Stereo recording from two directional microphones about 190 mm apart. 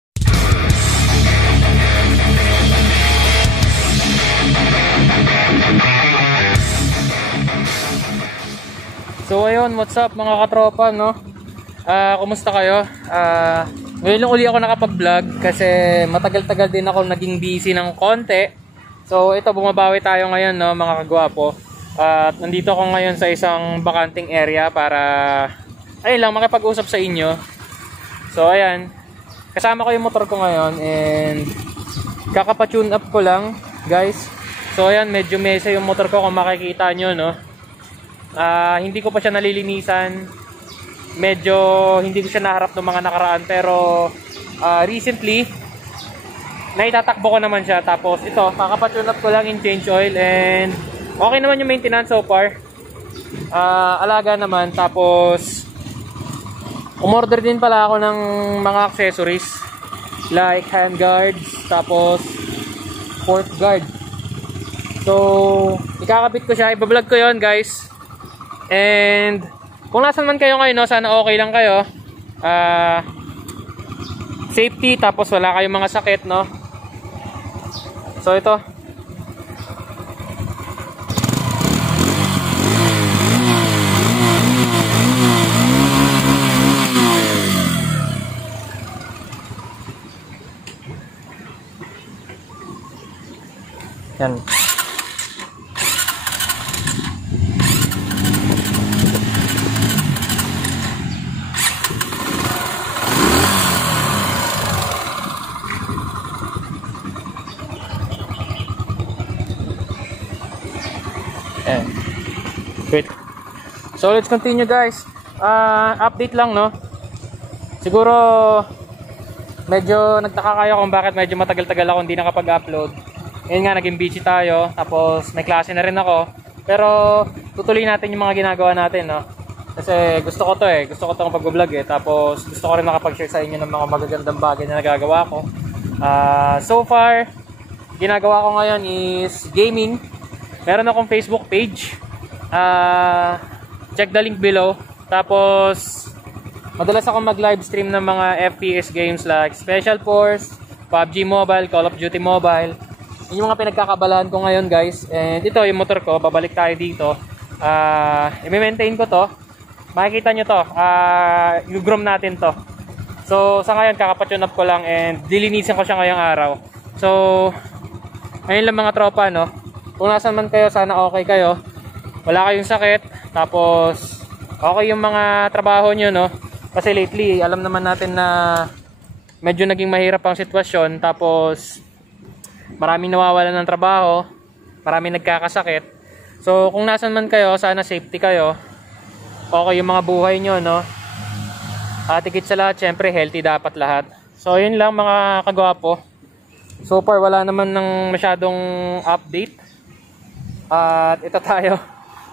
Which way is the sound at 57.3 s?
Centre (ahead or behind).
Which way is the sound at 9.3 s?
Centre (ahead or behind).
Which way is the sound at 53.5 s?
10° right (ahead or behind).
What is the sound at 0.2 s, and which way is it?
Music, centre (ahead or behind).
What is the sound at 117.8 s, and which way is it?
A man's voice, 5° right (ahead or behind).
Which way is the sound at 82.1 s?
Centre (ahead or behind).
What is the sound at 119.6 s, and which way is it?
Speech, 25° right (ahead or behind).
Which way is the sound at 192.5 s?
Centre (ahead or behind).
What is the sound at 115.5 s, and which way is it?
A man's voice, centre (ahead or behind).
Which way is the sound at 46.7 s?
5° right (ahead or behind).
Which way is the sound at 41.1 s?
5° right (ahead or behind).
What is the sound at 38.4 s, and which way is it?
Speech, 5° right (ahead or behind).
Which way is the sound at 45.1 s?
5° right (ahead or behind).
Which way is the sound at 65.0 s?
25° right (ahead or behind).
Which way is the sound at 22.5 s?
5° right (ahead or behind).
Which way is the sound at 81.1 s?
15° right (ahead or behind).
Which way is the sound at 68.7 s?
Centre (ahead or behind).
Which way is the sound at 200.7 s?
10° right (ahead or behind).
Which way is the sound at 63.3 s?
20° right (ahead or behind).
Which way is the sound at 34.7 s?
5° right (ahead or behind).